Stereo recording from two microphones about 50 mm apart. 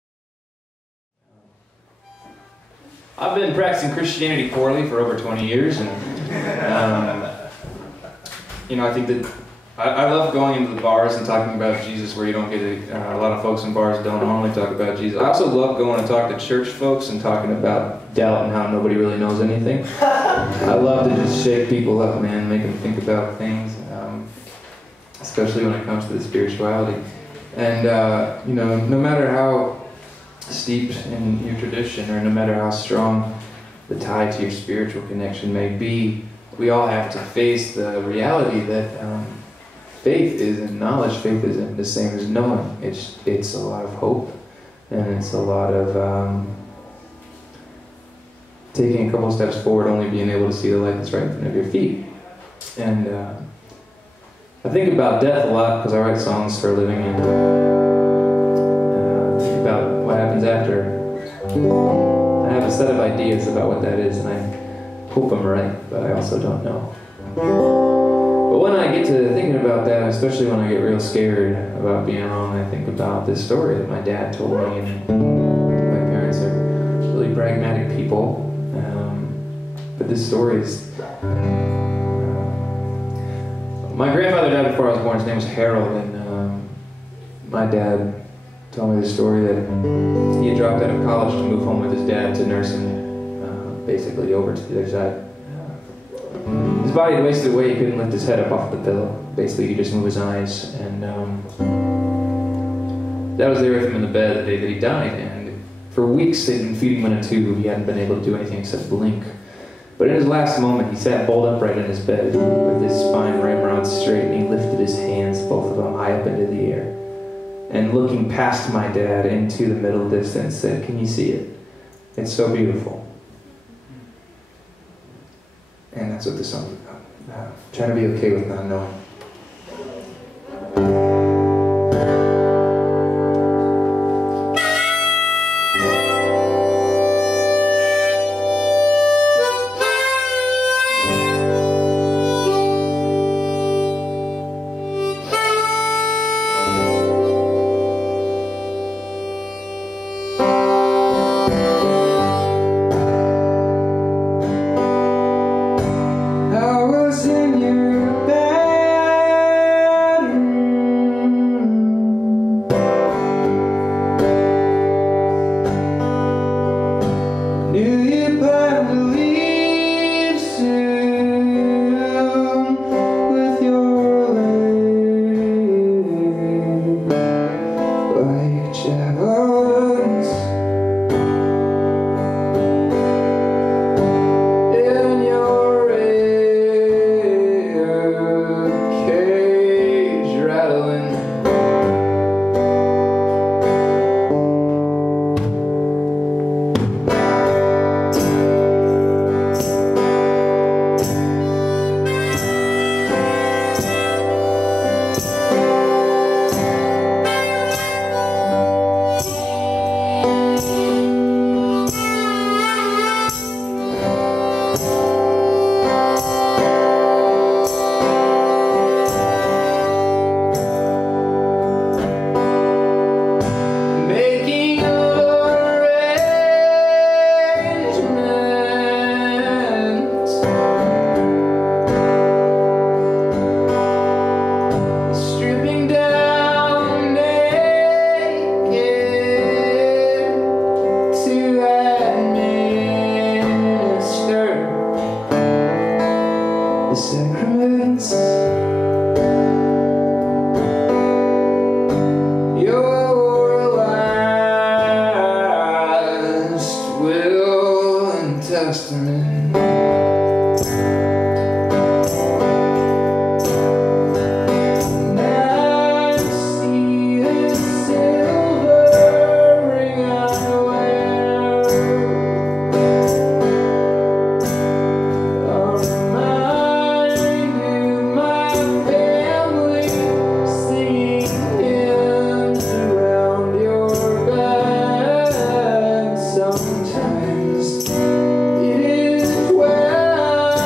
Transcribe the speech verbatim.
I've been practicing Christianity poorly for over twenty years, and um, you know, I think that I, I love going into the bars and talking about Jesus where you don't get a, uh, a lot of folks in bars don't normally talk about Jesus. I also love going and talk to church folks and talking about doubt and how nobody really knows anything. I love to just shake people up, man, make them think about things, um, especially when it comes to the spirituality. And uh, you know, no matter how steeped in your tradition, or no matter how strong the tie to your spiritual connection may be, we all have to face the reality that um, faith isn't knowledge. Faith isn't the same as knowing. It's it's a lot of hope, and it's a lot of um, taking a couple of steps forward, only being able to see the light that's right in front of your feet. And uh, I think about death a lot because I write songs for a living, and uh, think about what happens after. I have a set of ideas about what that is, and I hope I'm right, but I also don't know. But when I get to thinking about that, especially when I get real scared about being wrong, I think about this story that my dad told me. And my parents are really pragmatic people, um, but this story is... Uh, my grandfather died before I was born. His name was Harold, and um, my dad told me the story that he had dropped out of college to move home with his dad to nurse him, uh, basically over to the other side. His body had wasted away. He couldn't lift his head up off the pillow. Basically, he could just move his eyes. And um, Dad was there with him in the bed the day that he died. And for weeks, they'd been feeding him in a tube. He hadn't been able to do anything except blink. But in his last moment, he sat bolt upright in his bed with his spine ramrod straight, and he lifted his hands, both of them, high up into the air. And looking past my dad into the middle distance, said, "Can you see it? It's so beautiful." And that's what the song's about. Uh, trying to be okay with not knowing.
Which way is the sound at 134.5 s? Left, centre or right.
Centre.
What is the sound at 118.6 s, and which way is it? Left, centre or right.
Speech, centre.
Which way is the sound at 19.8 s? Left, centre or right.
Left.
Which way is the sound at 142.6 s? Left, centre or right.
Left.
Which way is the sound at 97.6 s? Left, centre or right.
Centre.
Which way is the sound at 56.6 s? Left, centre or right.
Centre.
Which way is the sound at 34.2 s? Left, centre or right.
Centre.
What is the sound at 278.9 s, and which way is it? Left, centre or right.
Music, centre.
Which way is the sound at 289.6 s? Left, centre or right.
Centre.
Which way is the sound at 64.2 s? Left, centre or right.
Centre.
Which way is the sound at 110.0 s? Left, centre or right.
Centre.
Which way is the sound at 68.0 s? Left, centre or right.
Centre.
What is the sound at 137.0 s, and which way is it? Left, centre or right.
Music, centre.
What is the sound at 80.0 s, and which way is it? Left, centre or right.
Speech, centre.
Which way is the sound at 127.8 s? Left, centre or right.
Centre.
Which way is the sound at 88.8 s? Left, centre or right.
Centre.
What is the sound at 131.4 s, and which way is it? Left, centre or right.
Music, centre.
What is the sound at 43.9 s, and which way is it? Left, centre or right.
Speech, centre.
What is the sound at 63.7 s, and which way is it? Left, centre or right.
Speech, centre.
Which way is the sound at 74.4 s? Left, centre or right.
Centre.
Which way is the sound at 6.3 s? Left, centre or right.
Left.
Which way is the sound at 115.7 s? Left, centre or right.
Centre.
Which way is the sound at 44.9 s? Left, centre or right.
Centre.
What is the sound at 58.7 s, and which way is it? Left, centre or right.
Music, centre.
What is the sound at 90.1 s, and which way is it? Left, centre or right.
Music, centre.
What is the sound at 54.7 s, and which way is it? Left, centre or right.
Speech, centre.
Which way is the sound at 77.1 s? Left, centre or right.
Centre.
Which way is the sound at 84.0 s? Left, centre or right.
Centre.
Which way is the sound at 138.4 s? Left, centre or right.
Centre.